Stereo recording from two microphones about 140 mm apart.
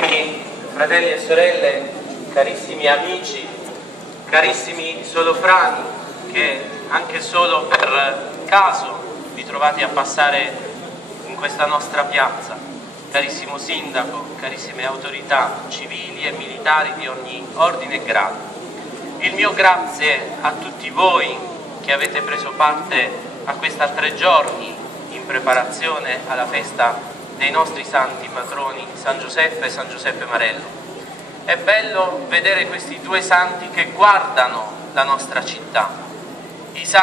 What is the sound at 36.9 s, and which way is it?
A man's voice, 5° right (ahead or behind).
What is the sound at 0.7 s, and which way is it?
A man's voice, 5° right (ahead or behind).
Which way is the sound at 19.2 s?
Centre (ahead or behind).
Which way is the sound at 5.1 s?
Centre (ahead or behind).